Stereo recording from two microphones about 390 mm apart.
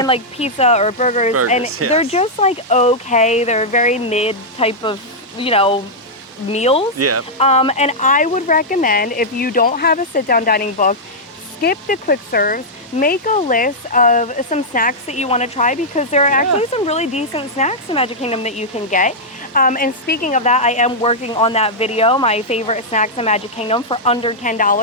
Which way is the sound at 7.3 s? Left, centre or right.
Centre.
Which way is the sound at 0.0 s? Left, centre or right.
Centre.